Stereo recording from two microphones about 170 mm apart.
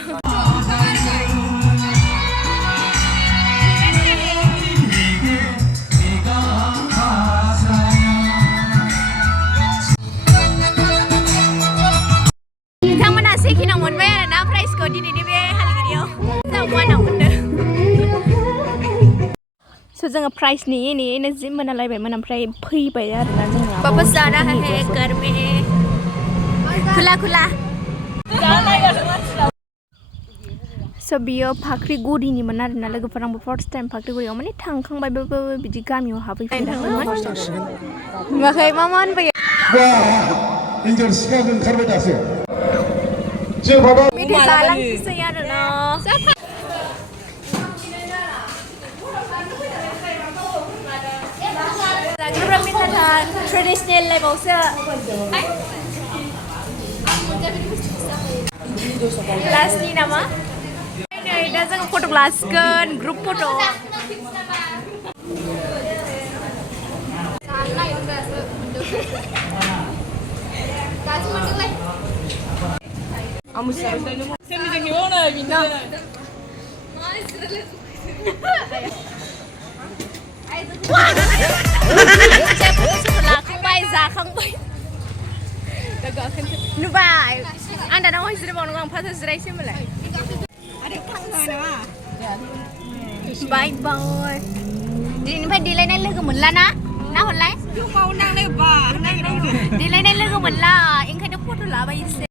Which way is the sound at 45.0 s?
10° left (ahead or behind).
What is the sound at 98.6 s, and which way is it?
Speech, 50° right (ahead or behind).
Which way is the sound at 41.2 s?
90° right.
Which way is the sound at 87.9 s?
20° right (ahead or behind).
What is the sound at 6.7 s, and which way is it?
Music, 10° right (ahead or behind).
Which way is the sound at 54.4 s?
15° left (ahead or behind).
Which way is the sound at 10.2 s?
75° left (ahead or behind).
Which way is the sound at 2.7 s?
45° right (ahead or behind).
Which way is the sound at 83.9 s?
10° right (ahead or behind).